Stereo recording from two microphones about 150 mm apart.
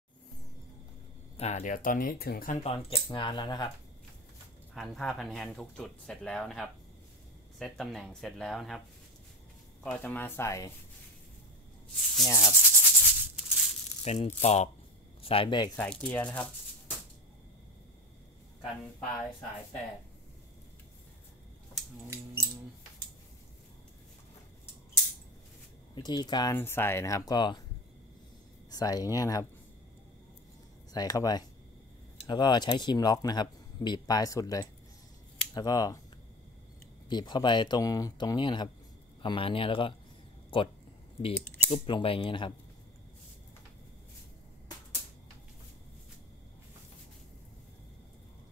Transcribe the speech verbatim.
อ่าเดี๋ยวตอนนี้ถึงขั้นตอนเก็บงานแล้วนะครับพันผ้าพันแฮนด์ทุกจุดเสร็จแล้วนะครับเซตตำแหน่งเสร็จแล้วนะครับก็จะมาใส่เนี่ยครับเป็นปลอกสายเบรกสายเกียร์นะครับกันปลายสายแตกวิธีการใส่นะครับก็ใส่อย่างเงี้ยนะครับใส่เข้าไปแล้วก็ใช้ครีมล็อกนะครับบีบปลายสุดเลยแล้วก็บีบเข้าไปตรงตรงเนี้ยนะครับประมาณเนี้ยแล้วก็กดบีบปุ๊บลงไปอย่างเงี้ยนะครับ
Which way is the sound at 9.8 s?
10° left (ahead or behind).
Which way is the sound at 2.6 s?
40° left (ahead or behind).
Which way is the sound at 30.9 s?
25° left (ahead or behind).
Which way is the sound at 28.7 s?
25° left (ahead or behind).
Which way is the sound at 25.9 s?
30° left (ahead or behind).